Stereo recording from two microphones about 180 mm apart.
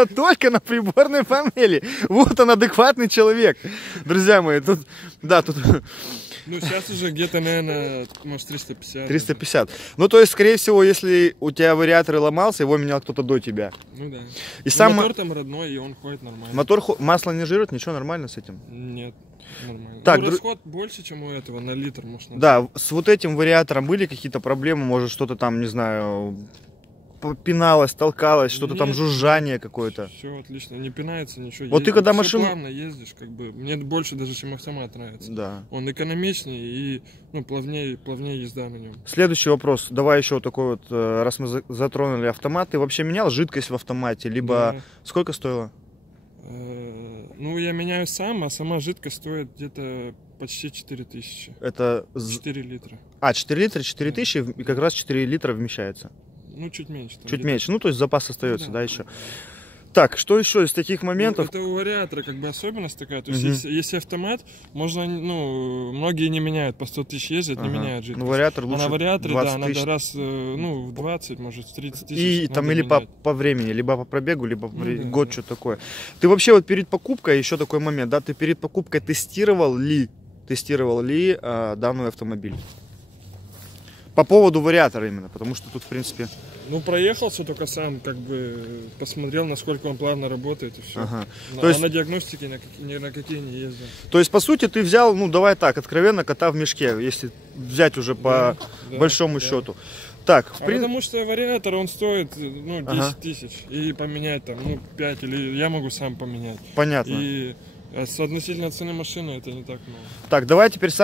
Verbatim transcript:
Только на приборной панели. Вот он, адекватный человек. Друзья мои, тут... Да, тут... Ну, сейчас уже где-то, наверное, может, триста пятьдесят. триста пятьдесят. Ну, то есть, скорее всего, если у тебя вариатор ломался, его менял кто-то до тебя. Ну, да. И сам... Мотор там родной, и он ходит нормально. Мотор, масло не жирует, ничего, нормально с этим? Нет, нормально. Так, ну, дру... расход больше, чем у этого, на литр, может. Да, с вот этим вариатором были какие-то проблемы, может, что-то там, не знаю... пиналось, толкалось, что-то там жужжание какое-то. Все отлично, не пинается ничего. Вот ездит, ты когда машину... плавно ездишь, как бы, мне больше даже, чем автомат нравится. Да. Он экономичнее и, ну, плавнее, плавнее езда на нем. Следующий вопрос, давай еще вот такой вот, раз мы затронули автомат, ты вообще менял жидкость в автомате, либо да. Сколько стоило? Ну, я меняю сам, а сама жидкость стоит где-то почти четыре тысячи. Это... четыре литра. А, четыре литра, четыре тысячи, и как раз четыре литра вмещается. Ну, чуть меньше. Чуть меньше. Ну, то есть запас остается, да, да еще. Так, что еще из таких моментов? Ну, это у вариатора как бы особенность такая. То есть, угу. если, если автомат, можно, ну, многие не меняют, по сто тысяч ездят, ага. не меняют жидкость. Ну, вариатор лучше. А на вариаторе, да, надо раз, ну, в двадцать, может, в тридцать тысяч. И там или по, по времени, либо по пробегу, либо ну, да, год, да. что-то такое. Ты вообще вот перед покупкой, еще такой момент, да, ты перед покупкой тестировал ли, тестировал ли а, данный автомобиль? По поводу вариатора именно, потому что тут, в принципе... Ну, проехался только сам, как бы, посмотрел, насколько он плавно работает, и все. Ага. На, То есть... а на диагностике на, ни на какие не ездил. То есть, по сути, ты взял, ну, давай так, откровенно, кота в мешке, если взять уже по да, большому да, счету. Да. Так, в а прин... Потому что вариатор, он стоит, ну, десять ага. тысяч, и поменять там, ну, пять, или я могу сам поменять. Понятно. И с относительно цены машины это не так много. Так, давай теперь сам...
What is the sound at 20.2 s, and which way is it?
Speech, 60° right (ahead or behind).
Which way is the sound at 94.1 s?
Centre (ahead or behind).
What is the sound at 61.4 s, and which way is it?
Speech, 60° right (ahead or behind).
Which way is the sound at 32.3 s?
60° right (ahead or behind).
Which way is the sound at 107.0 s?
50° right (ahead or behind).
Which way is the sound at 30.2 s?
55° right (ahead or behind).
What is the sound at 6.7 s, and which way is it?
A man's voice, 55° right (ahead or behind).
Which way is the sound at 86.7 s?
45° right (ahead or behind).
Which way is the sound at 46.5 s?
55° right (ahead or behind).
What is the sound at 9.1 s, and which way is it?
Speech, 5° right (ahead or behind).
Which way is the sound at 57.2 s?
10° left (ahead or behind).